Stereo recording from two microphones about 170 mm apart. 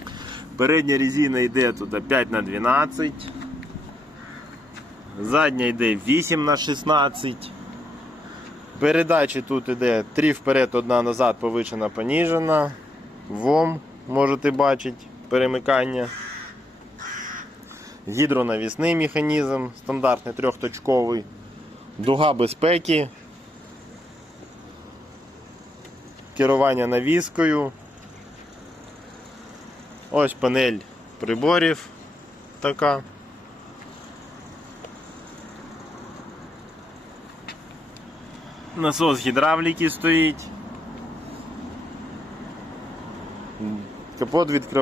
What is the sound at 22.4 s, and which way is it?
Speech, 35° right (ahead or behind).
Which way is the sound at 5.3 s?
5° right (ahead or behind).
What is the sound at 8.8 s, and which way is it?
Speech, 5° right (ahead or behind).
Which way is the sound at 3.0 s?
30° right (ahead or behind).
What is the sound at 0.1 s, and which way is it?
Speech, 25° right (ahead or behind).